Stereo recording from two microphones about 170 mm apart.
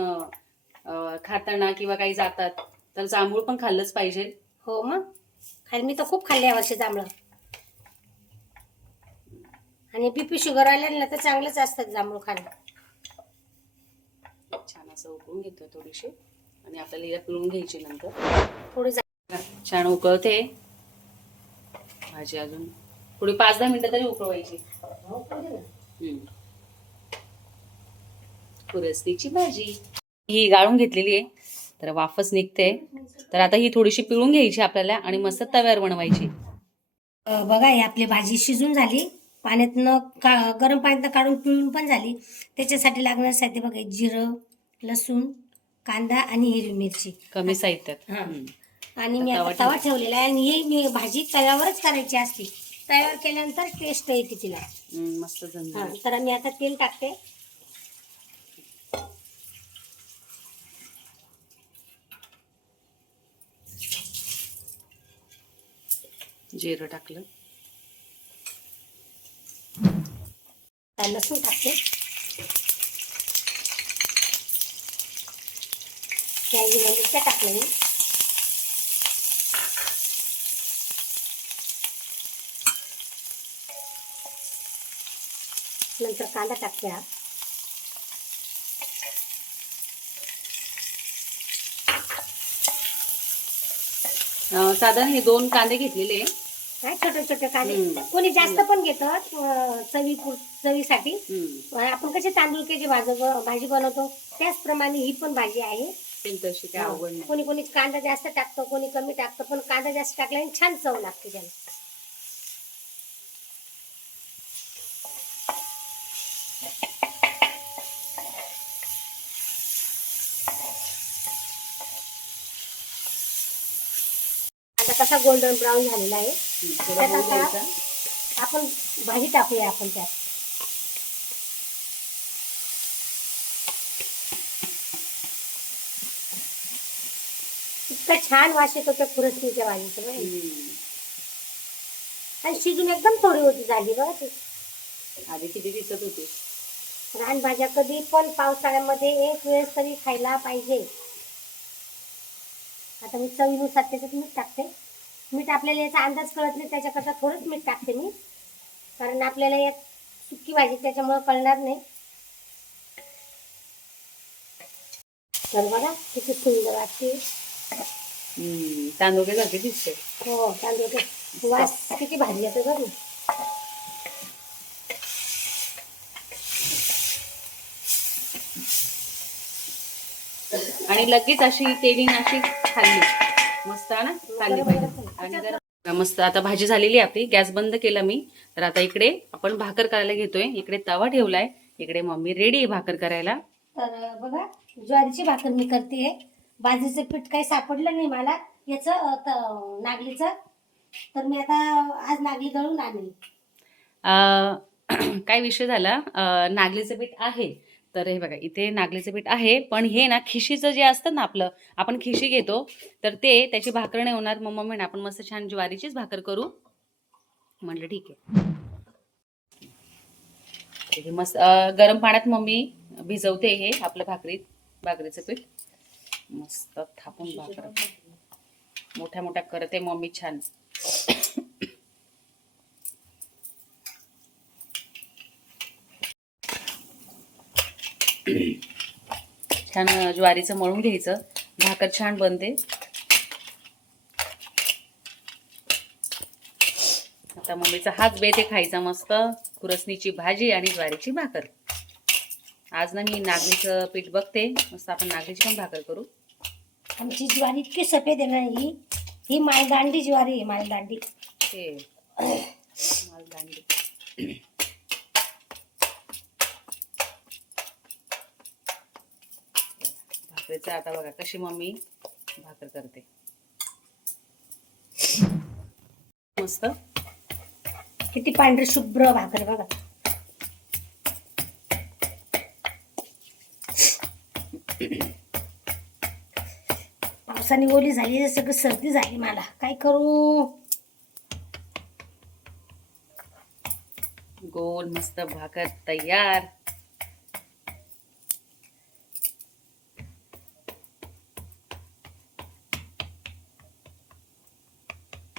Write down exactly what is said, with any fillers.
खाताना किंवा काही जातात तर जांभूळ पण खाल्लंच पाहिजे. हो मग खाली मी तर खूप खाल्ले या वर्षी जांभळं. आणि बीपी शुगर आल्याला तर चांगलंच असतात जांभूळ खाणं. छान असं उकळून घेतोय थोडीशी आणि आपल्याला यात पिळून घ्यायची. नंतर थोडी छान उकळते भाजी. अजून थोडी पाच दहा मिनिटं तरी उकळवायची. कुरसतीची भाजी ही गाळून घेतलेली आहे तर वाफच निघते. तर आता ही थोडीशी पिळून घ्यायची आपल्याला आणि मस्त तव्यावर बनवायची. बघा ही आपली भाजी शिजून झाली. पाण्यातनं का गरम पाण्यातनं काढून पिळून पण झाली. त्याच्यासाठी लागणार साहित्य बघा जिरं, लसूण, कांदा आणि हिरवी मिरची कमी साहित्यात. हा आणि मी आता तवा ठेवलेला आहे आणि ही मी भाजी तव्यावरच करायची असते. तव्यावर केल्यानंतर टेस्ट येते तिला मस्त. तर मी आता तेल टाकते. जिरं टाकलं. लसूण टाकते. त्या मिरच्या टाकल्या मी. नंतर कांदा टाकते. हा साधारण हे दोन कांदे घेतलेले काय छोटे छोटे कांदे. कोणी जास्त पण घेतात चवी चवीसाठी. आपण कसे तांदूळची भाजी बनवतो त्याचप्रमाणे ही पण भाजी आहे. कोणी कोणी कांदा जास्त टाकतो, कोणी कमी टाकतो. पण कांदा जास्त टाकल्याने छान चव लागते त्याला. आता कसा गोल्डन ब्राऊन झालेला आहे. त्यात आता आपण भाजी टाकूया. आपण त्यात इतका छान वास येतो त्या खुरसणीच्या भाजीचं. आणि शिजून एकदम थोडी होती झाली बघा ती. आधी किती दिसत होती. रानभाज्या कधी पण पावसाळ्यामध्ये एक वेळेस तरी खायला पाहिजे. आता मी चवीनुसार त्याच्यात मीठ टाकते. मीठ आपल्याला याचा अंदाज कळत नाही त्याच्याकरता थोडंच मीठ टाकते मी. कारण आपल्याला यात सुकी भाजी त्याच्यामुळे कळणार नाही. तर बघा किती सुंदर वाटते. तांदूळ सारखे दिसते. हो तांदूळ वास किती भारी येते बघ. आणि लगेच अशी तेलीन अशी खाल्ली मस्त ना खाल्ली पाहिजे. आणि मस्त आता भाजी झालेली आपली. गॅस बंद केला मी. तर आता इकडे आपण भाकर करायला घेतोय. इकडे तवा ठेवलाय. इकडे मम्मी रेडी आहे भाकर करायला. तर बघा ज्वारीची भाकर मी करते. बाजरीचं पीठ काही सापडलं नाही मला याचं नागलीचं. तर मी आता आज नागली दळून आणली. काय विषय झाला नागलीचं पीठ आहे. तर हे बघा इथे नागलीचं पीठ आहे. पण हे ना खिशीचं जे असतं ना आपलं आपण खिशी घेतो तर ते त्याची भाकर नाही होणार. मग मम्मी आपण मस्त छान ज्वारीचीच भाकर करू म्हटलं ठीक आहे. मस्त गरम पाण्यात मम्मी भिजवते हे आपलं भाकरीत भाकरीचं पीठ. मस्त थापून भाकर मोठ्या मोठ्या करते मम्मी छान. छान ज्वारीचं मळून घ्यायचं. भाकर छान बनते. आता मम्मीचा हाच बेत आहे खायचा. मस्त कुरसणीची भाजी आणि ज्वारीची भाकर. आज ना मी नागलीचं पीठ बघते. मस्त आपण नागलीची पण भाकर करू. आमची ज्वारी इतकी सफेद आहे ना. ही ही मालदांडी ज्वारी आहे. मालदांडी ते मालदांडी. भाकरीचं आता बघा कशी मम्मी भाकर करते मस्त. किती पांढरी शुभ्र भाकर बघा. पावसाने ओली झाली सगळं सर्दी झाली मला. काय करू. गोल मस्त भाकर तयार.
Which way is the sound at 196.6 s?
45° left (ahead or behind).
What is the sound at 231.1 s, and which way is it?
Cough, centre (ahead or behind).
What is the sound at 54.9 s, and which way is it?
Speech, 10° right (ahead or behind).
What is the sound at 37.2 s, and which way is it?
Speech, 65° left (ahead or behind).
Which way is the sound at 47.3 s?
Centre (ahead or behind).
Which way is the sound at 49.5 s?
35° left (ahead or behind).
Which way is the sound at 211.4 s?
10° left (ahead or behind).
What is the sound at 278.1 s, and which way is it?
Speech, 75° left (ahead or behind).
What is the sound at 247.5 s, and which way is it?
Speech, 5° left (ahead or behind).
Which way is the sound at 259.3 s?
50° left (ahead or behind).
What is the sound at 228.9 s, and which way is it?
A woman's voice, centre (ahead or behind).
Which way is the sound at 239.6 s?
10° left (ahead or behind).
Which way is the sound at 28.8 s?
15° right (ahead or behind).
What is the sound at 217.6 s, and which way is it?
Speech, 10° left (ahead or behind).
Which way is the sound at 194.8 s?
50° left (ahead or behind).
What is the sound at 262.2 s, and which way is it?
Cough, 50° left (ahead or behind).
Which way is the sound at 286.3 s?
75° left (ahead or behind).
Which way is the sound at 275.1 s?
Centre (ahead or behind).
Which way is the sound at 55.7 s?
35° left (ahead or behind).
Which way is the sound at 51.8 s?
55° left (ahead or behind).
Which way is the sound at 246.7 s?
35° left (ahead or behind).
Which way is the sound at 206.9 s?
25° left (ahead or behind).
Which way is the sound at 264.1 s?
Centre (ahead or behind).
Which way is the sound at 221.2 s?
Centre (ahead or behind).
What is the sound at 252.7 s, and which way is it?
Cutlery, 5° left (ahead or behind).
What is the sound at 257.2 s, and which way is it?
Cutlery, 45° left (ahead or behind).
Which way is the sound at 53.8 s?
35° left (ahead or behind).